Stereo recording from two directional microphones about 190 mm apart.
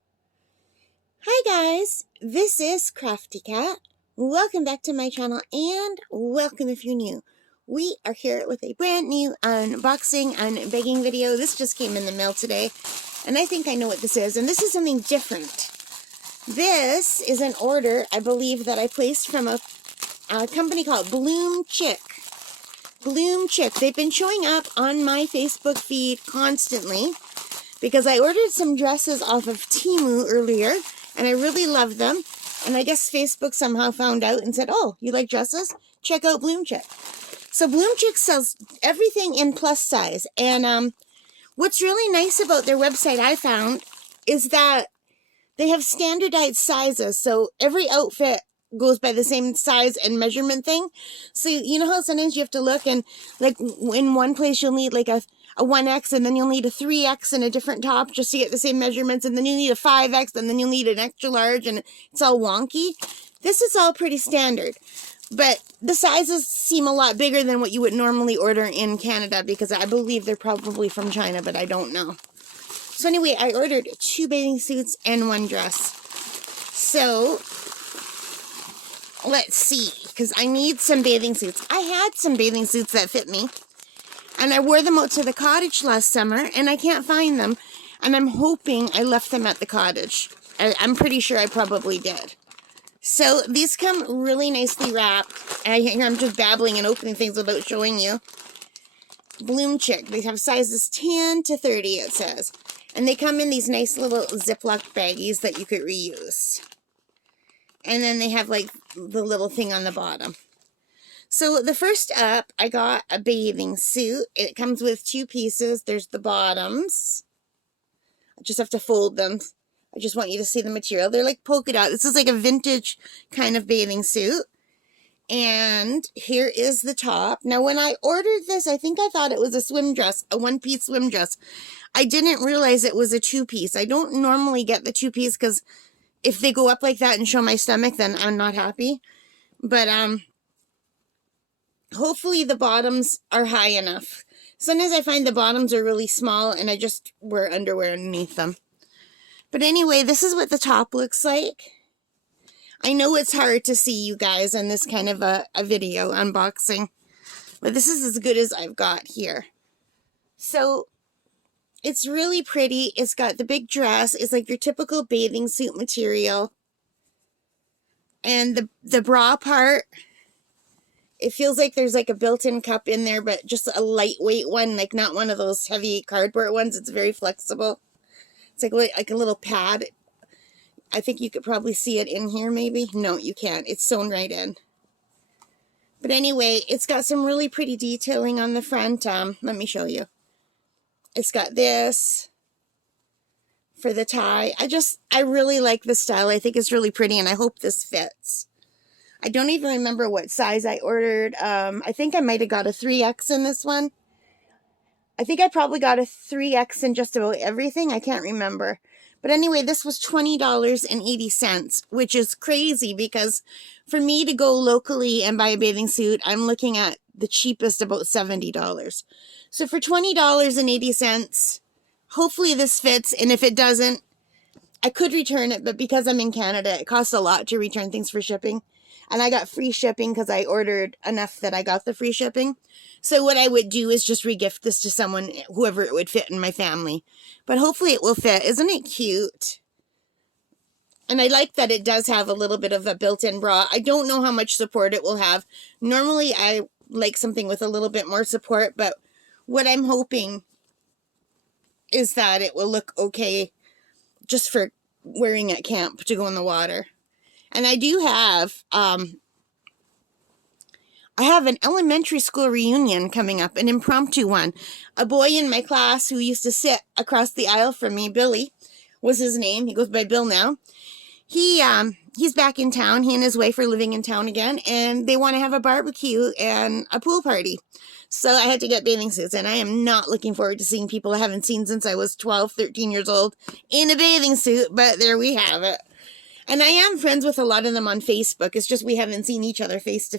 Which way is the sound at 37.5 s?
45° right (ahead or behind).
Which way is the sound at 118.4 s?
35° right (ahead or behind).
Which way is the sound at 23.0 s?
40° right (ahead or behind).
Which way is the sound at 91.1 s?
40° right (ahead or behind).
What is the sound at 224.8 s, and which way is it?
Speech, 30° right (ahead or behind).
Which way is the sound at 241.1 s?
35° right (ahead or behind).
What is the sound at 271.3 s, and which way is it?
Speech, 45° right (ahead or behind).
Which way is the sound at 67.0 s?
35° right (ahead or behind).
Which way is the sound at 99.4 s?
40° right (ahead or behind).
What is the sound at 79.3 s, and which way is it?
Speech, 55° right (ahead or behind).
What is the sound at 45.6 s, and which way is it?
A woman's voice, 35° right (ahead or behind).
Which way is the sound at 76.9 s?
45° right (ahead or behind).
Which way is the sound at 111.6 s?
50° right (ahead or behind).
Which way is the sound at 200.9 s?
5° right (ahead or behind).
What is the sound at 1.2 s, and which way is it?
Speech, 35° right (ahead or behind).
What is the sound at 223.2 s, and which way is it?
Speech, 50° right (ahead or behind).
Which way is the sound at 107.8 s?
40° right (ahead or behind).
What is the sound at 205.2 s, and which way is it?
A woman's voice, 5° right (ahead or behind).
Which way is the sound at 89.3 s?
40° right (ahead or behind).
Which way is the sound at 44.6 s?
35° right (ahead or behind).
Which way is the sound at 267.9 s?
35° right (ahead or behind).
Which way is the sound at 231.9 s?
40° right (ahead or behind).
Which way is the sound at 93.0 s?
45° right (ahead or behind).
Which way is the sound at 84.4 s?
40° right (ahead or behind).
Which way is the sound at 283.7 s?
50° right (ahead or behind).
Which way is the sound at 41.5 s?
45° right (ahead or behind).